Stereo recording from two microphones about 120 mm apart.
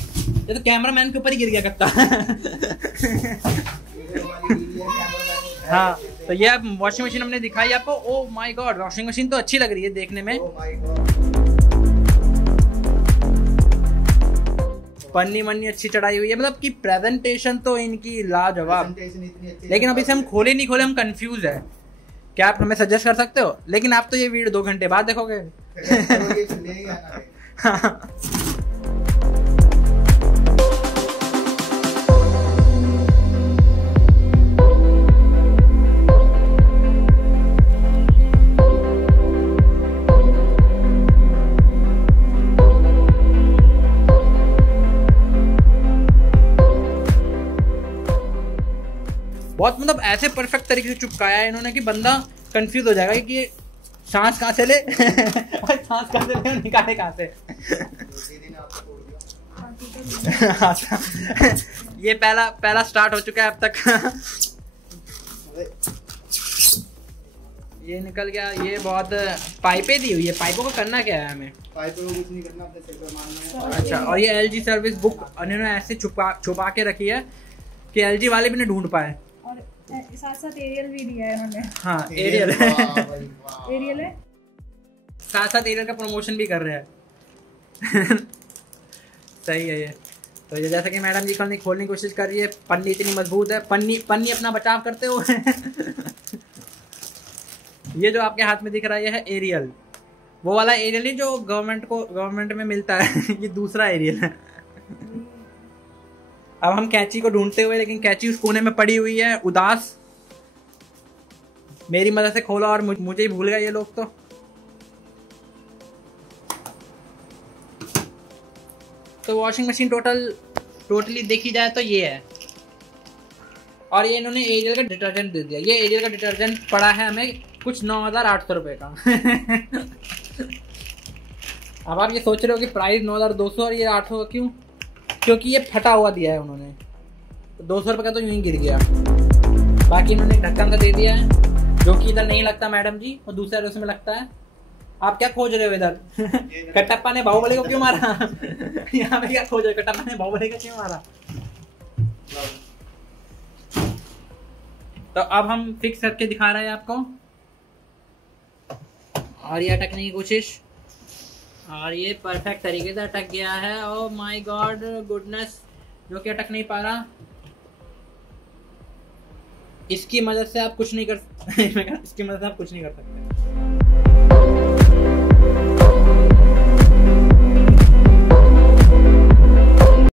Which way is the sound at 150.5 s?
20° left (ahead or behind).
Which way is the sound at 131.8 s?
40° left (ahead or behind).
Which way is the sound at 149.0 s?
35° left (ahead or behind).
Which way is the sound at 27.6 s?
25° left (ahead or behind).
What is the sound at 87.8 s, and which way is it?
Speech, 15° left (ahead or behind).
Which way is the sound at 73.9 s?
15° left (ahead or behind).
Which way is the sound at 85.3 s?
10° left (ahead or behind).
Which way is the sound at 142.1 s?
40° left (ahead or behind).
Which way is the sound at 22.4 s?
10° left (ahead or behind).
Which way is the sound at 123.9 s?
40° left (ahead or behind).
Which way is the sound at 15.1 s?
35° left (ahead or behind).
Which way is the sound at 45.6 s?
Centre (ahead or behind).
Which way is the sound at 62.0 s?
5° left (ahead or behind).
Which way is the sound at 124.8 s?
30° left (ahead or behind).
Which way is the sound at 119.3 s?
30° left (ahead or behind).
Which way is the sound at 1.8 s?
45° left (ahead or behind).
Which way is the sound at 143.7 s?
35° left (ahead or behind).